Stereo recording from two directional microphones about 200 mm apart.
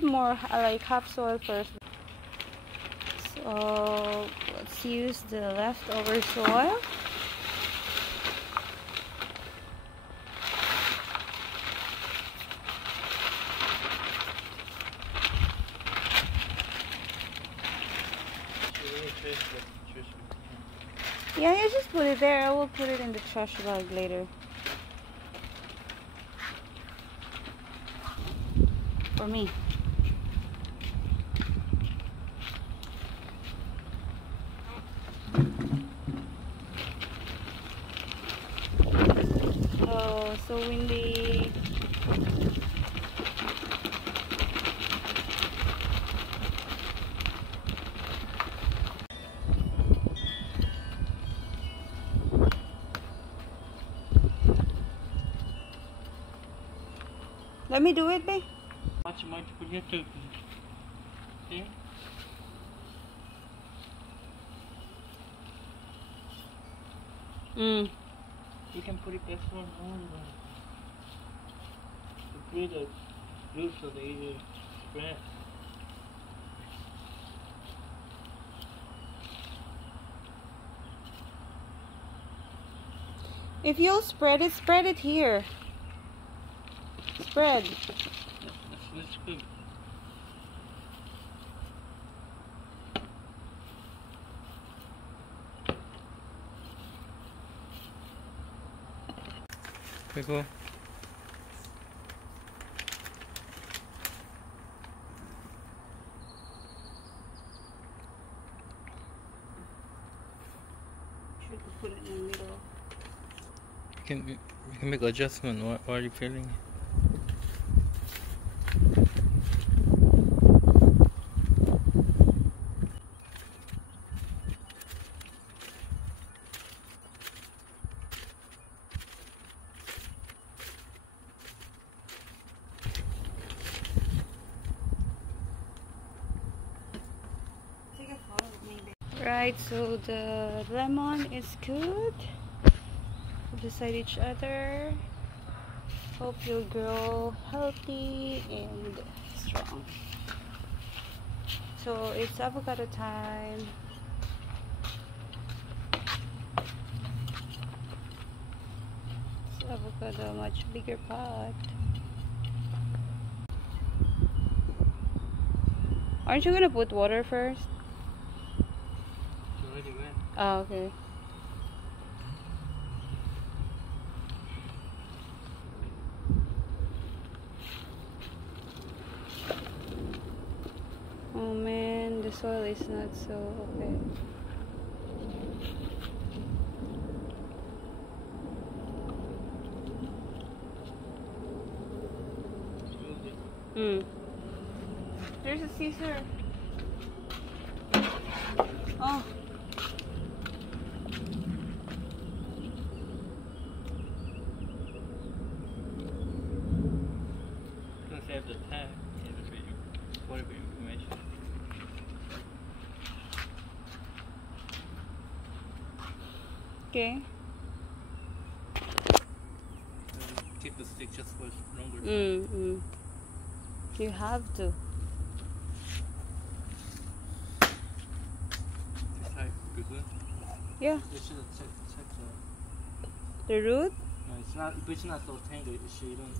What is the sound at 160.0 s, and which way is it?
Speech, 5° right (ahead or behind).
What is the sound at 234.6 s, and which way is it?
Speech, 5° left (ahead or behind).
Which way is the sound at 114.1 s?
Centre (ahead or behind).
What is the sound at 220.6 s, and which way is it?
Speech, 5° left (ahead or behind).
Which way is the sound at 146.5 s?
15° right (ahead or behind).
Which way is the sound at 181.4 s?
15° right (ahead or behind).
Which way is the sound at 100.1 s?
Centre (ahead or behind).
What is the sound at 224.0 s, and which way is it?
Speech, 5° right (ahead or behind).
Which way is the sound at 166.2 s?
10° right (ahead or behind).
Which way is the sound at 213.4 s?
Centre (ahead or behind).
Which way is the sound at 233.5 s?
10° right (ahead or behind).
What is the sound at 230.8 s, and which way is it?
Speech, 5° right (ahead or behind).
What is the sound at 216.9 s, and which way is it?
Speech, 10° right (ahead or behind).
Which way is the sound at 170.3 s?
15° right (ahead or behind).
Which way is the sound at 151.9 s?
10° right (ahead or behind).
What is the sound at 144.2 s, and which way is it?
Speech, 5° right (ahead or behind).